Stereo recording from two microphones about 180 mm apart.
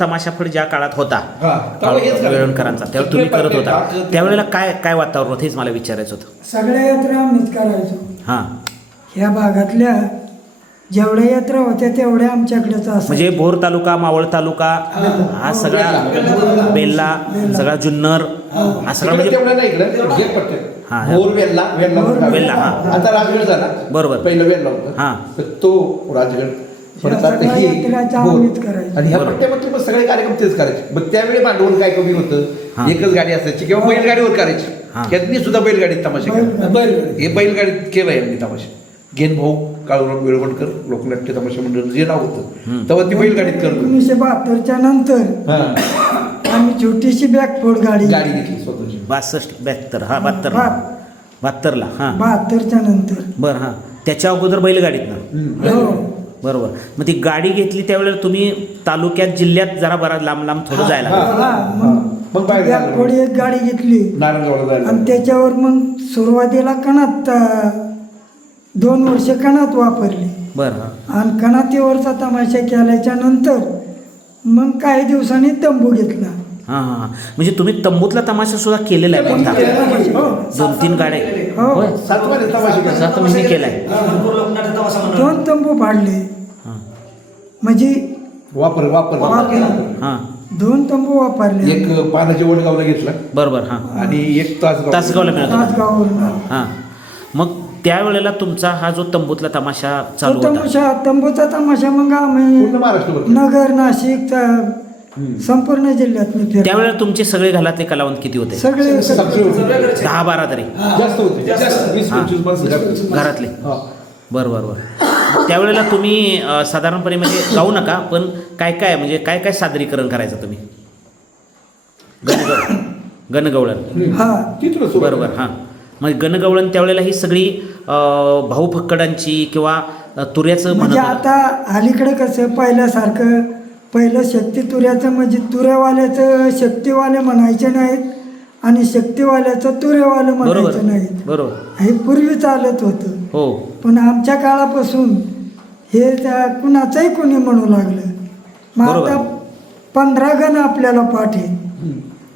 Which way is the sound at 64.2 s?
25° left (ahead or behind).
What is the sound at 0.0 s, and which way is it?
Speech, centre (ahead or behind).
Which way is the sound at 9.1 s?
Centre (ahead or behind).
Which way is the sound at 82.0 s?
25° left (ahead or behind).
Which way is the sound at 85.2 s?
Centre (ahead or behind).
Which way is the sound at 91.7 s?
25° left (ahead or behind).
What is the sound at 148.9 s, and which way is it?
A man's voice, 10° right (ahead or behind).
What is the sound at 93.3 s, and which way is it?
A man's voice, 5° right (ahead or behind).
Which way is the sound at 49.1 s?
15° right (ahead or behind).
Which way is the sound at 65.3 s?
Centre (ahead or behind).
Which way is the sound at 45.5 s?
25° left (ahead or behind).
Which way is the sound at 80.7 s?
10° right (ahead or behind).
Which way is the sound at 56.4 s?
15° right (ahead or behind).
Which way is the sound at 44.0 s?
15° right (ahead or behind).